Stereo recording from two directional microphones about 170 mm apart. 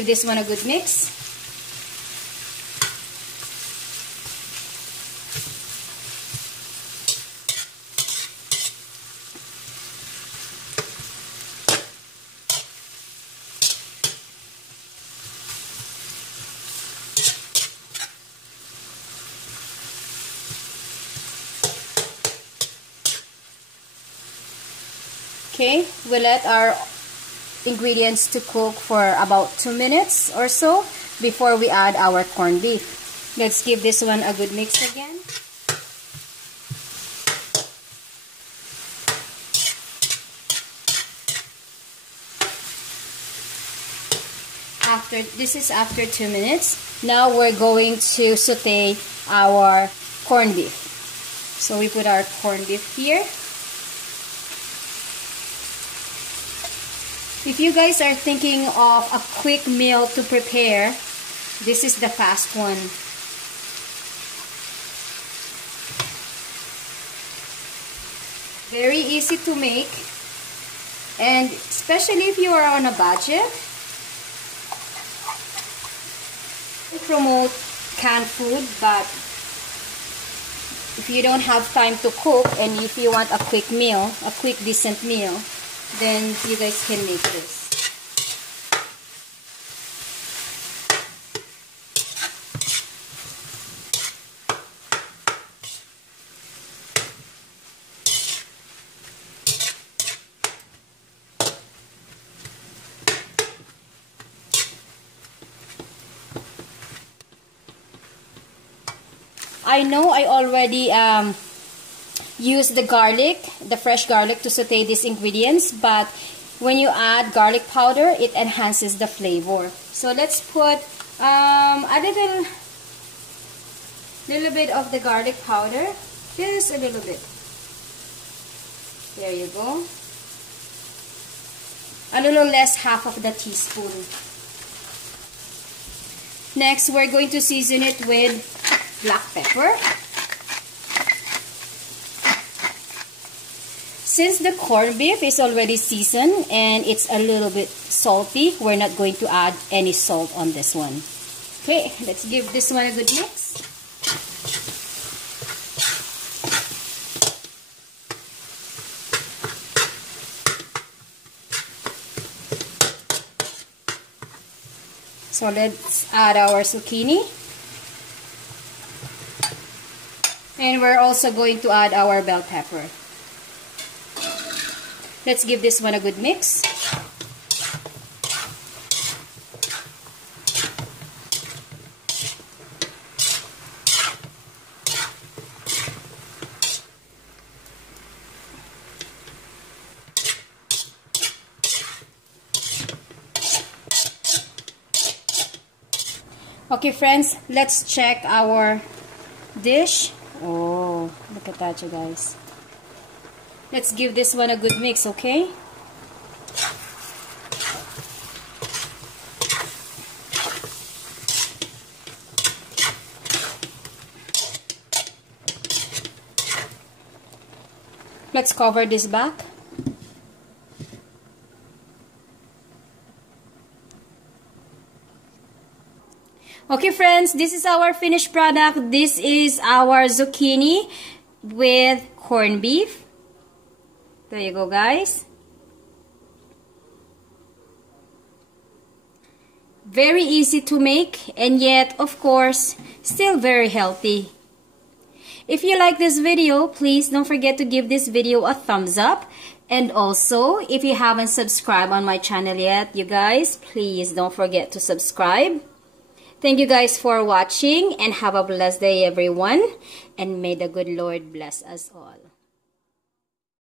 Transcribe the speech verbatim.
Give this one a good mix. Okay, we let our ingredients to cook for about two minutes or so before we add our corned beef. Let's give this one a good mix again. After this is after two minutes. Now we're going to saute our corned beef. So we put our corned beef here. If you guys are thinking of a quick meal to prepare, this is the fast one. Very easy to make, and especially if you are on a budget, we promote canned food, but if you don't have time to cook and if you want a quick meal, a quick decent meal, then you guys can make this. I know I already um, use the garlic, the fresh garlic, to saute these ingredients, but when you add garlic powder, it enhances the flavor. So let's put um, a little, little bit of the garlic powder, just a little bit. There you go. A little less, half of the teaspoon. Next, we're going to season it with black pepper. Since the corned beef is already seasoned and it's a little bit salty, we're not going to add any salt on this one. Okay, let's give this one a good mix. So let's add our zucchini. And we're also going to add our bell pepper. Let's give this one a good mix. Okay, friends, let's check our dish. Oh, look at that, you guys. Let's give this one a good mix, okay? Let's cover this back. Okay, friends, this is our finished product. This is our zucchini with corned beef. There you go, guys. Very easy to make, and yet, of course, still very healthy. If you like this video, please don't forget to give this video a thumbs up. And also, if you haven't subscribed on my channel yet, you guys, please don't forget to subscribe. Thank you guys for watching, and have a blessed day, everyone. And may the good Lord bless us all.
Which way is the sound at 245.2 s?
Centre (ahead or behind).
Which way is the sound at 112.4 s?
30° left (ahead or behind).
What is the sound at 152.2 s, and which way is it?
A woman's voice, 60° left (ahead or behind).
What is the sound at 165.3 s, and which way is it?
A woman's voice, 55° left (ahead or behind).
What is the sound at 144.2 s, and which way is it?
A woman's voice, 55° left (ahead or behind).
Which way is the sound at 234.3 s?
5° right (ahead or behind).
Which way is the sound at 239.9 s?
Centre (ahead or behind).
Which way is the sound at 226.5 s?
Centre (ahead or behind).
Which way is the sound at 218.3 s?
35° left (ahead or behind).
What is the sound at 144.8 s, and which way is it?
Speech, 40° left (ahead or behind).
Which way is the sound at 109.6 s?
40° left (ahead or behind).